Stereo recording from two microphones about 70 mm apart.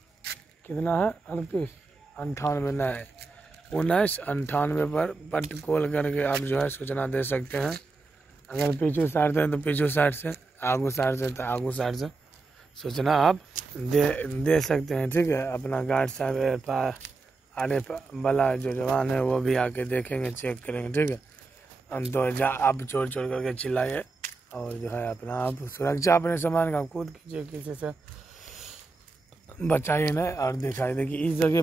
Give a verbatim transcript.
कितना है अड़तीस अंठानवे नए उन्नीस अंठानवे पर बट कॉल करके आप जो है सूचना दे सकते हैं। अगर पीछू साइड से तो पीछू साइड से, आगू साइड से तो आगू साइड से सूचना आप दे दे सकते हैं। ठीक है, अपना गार्ड साहब आने वाला जो जवान है वो भी आके देखेंगे, चेक करेंगे। ठीक है, तो जा आप चोर चोर करके चिल्लाइए और जो है अपना आप सुरक्षा अपने सामान का खुद कीजिए, किसी से बचाइए नहीं। और दिखाई दे कि इस जगह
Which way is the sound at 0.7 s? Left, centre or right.
Left.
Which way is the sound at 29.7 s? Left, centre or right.
Left.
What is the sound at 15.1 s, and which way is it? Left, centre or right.
Speech, left.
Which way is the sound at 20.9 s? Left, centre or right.
Left.